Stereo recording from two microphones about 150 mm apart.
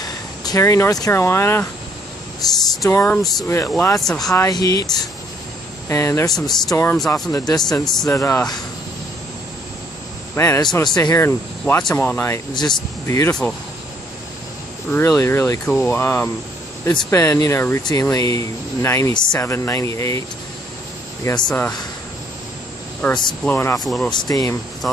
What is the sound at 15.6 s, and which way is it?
Speech, 10° left (ahead or behind).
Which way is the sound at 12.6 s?
30° left (ahead or behind).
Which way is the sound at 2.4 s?
25° left (ahead or behind).